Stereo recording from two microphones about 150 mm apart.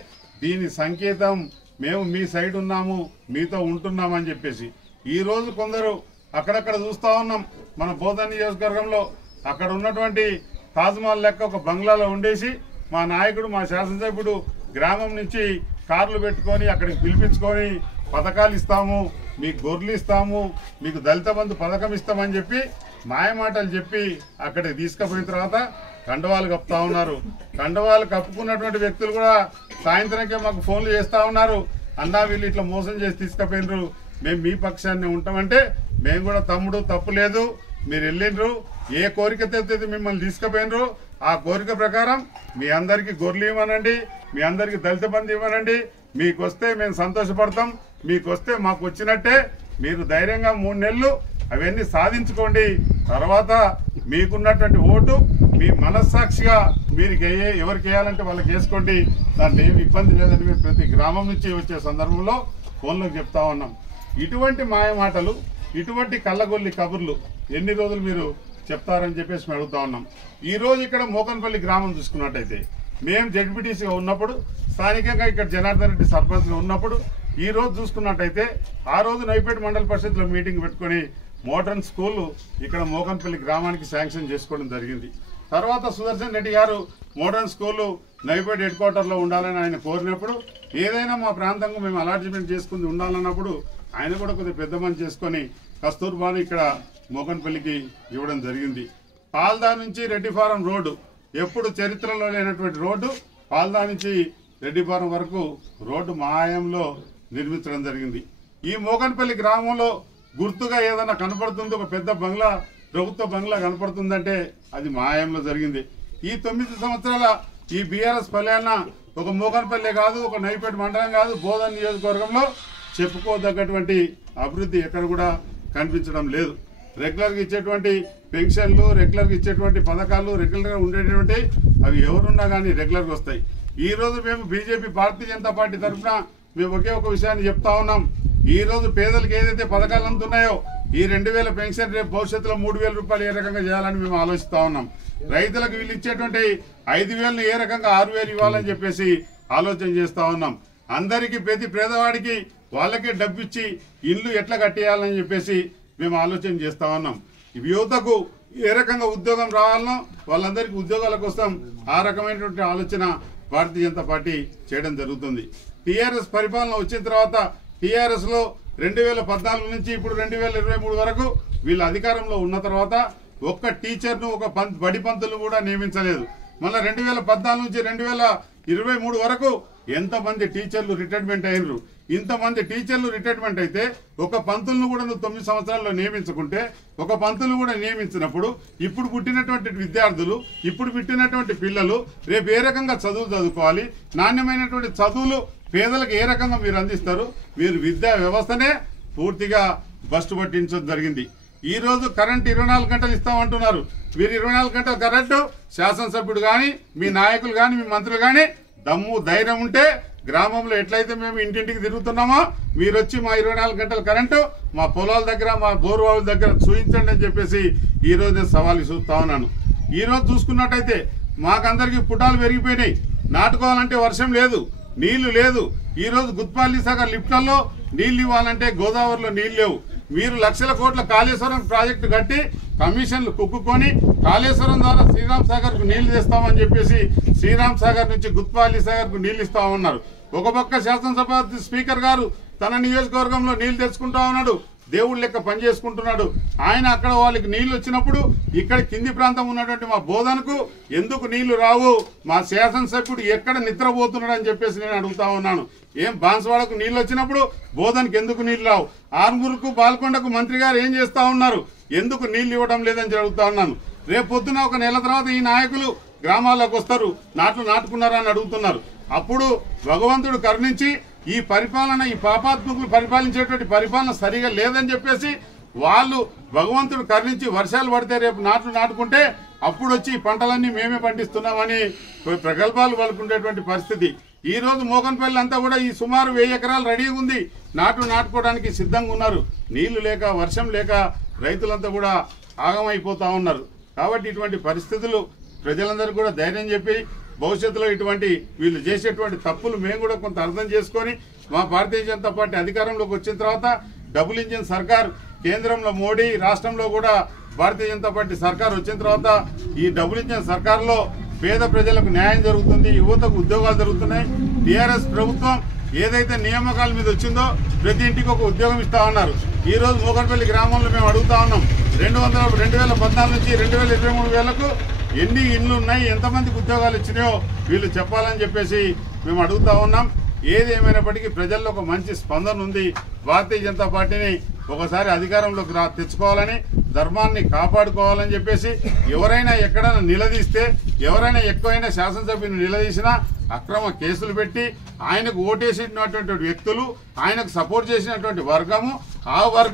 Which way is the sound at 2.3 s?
Centre (ahead or behind).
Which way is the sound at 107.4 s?
Centre (ahead or behind).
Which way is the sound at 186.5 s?
5° right (ahead or behind).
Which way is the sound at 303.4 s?
Centre (ahead or behind).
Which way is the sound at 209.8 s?
5° right (ahead or behind).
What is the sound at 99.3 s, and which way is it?
A man's voice, centre (ahead or behind).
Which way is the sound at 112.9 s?
Centre (ahead or behind).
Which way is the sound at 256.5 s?
Centre (ahead or behind).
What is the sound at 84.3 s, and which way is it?
A man's voice, 10° right (ahead or behind).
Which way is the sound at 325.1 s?
5° right (ahead or behind).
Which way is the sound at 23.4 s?
5° right (ahead or behind).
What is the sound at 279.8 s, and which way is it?
Speech, 5° right (ahead or behind).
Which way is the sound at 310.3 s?
Centre (ahead or behind).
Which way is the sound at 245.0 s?
Centre (ahead or behind).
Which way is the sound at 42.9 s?
10° left (ahead or behind).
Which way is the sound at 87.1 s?
5° right (ahead or behind).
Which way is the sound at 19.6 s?
5° right (ahead or behind).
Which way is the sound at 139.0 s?
5° right (ahead or behind).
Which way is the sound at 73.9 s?
10° right (ahead or behind).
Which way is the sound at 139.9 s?
Centre (ahead or behind).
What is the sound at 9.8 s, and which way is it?
A man's voice, centre (ahead or behind).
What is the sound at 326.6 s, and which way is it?
Speech, 5° right (ahead or behind).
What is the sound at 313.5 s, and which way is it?
Speech, centre (ahead or behind).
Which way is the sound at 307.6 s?
Centre (ahead or behind).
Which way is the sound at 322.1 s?
Centre (ahead or behind).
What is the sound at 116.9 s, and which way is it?
A man's voice, centre (ahead or behind).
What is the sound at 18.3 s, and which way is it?
Speech, 25° right (ahead or behind).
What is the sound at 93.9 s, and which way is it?
A man's voice, centre (ahead or behind).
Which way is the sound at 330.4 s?
Centre (ahead or behind).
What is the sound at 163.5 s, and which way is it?
A man's voice, centre (ahead or behind).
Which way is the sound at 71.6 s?
15° right (ahead or behind).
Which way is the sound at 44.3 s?
5° right (ahead or behind).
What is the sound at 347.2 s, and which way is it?
Speech, centre (ahead or behind).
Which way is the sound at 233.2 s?
5° right (ahead or behind).